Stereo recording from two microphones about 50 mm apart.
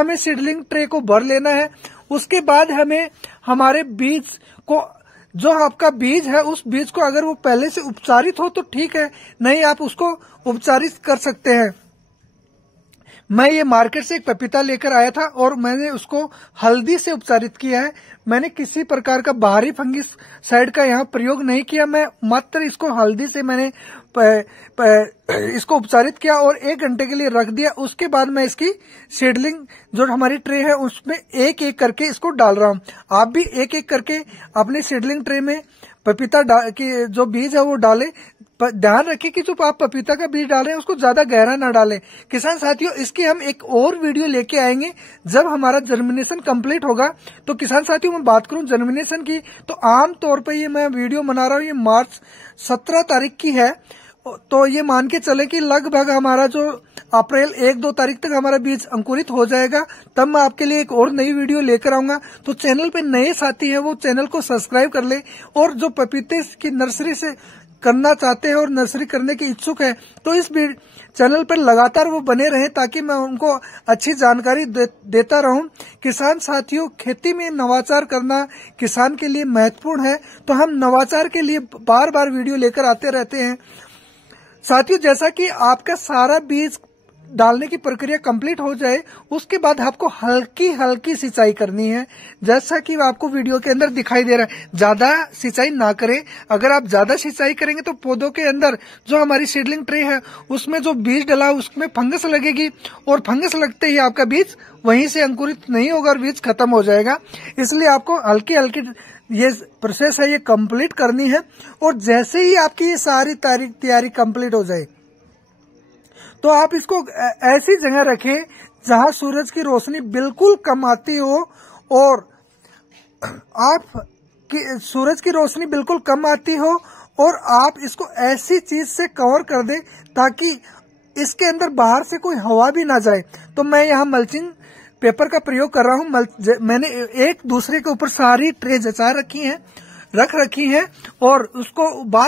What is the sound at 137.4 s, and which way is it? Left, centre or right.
Speech, left.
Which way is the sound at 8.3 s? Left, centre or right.
Left.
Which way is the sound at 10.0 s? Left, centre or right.
Left.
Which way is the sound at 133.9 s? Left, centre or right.
Left.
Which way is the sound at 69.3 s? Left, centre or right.
Left.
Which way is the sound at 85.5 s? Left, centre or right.
Left.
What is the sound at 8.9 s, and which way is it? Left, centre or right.
Speech, left.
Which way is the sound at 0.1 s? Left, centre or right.
Left.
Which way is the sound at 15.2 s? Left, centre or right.
Left.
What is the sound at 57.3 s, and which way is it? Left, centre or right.
Speech, left.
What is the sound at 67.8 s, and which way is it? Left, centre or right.
Speech, left.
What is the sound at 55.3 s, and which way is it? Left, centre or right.
Speech, left.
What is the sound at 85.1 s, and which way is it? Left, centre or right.
A woman's voice, left.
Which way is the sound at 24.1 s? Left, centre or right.
Left.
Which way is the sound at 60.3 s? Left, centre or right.
Left.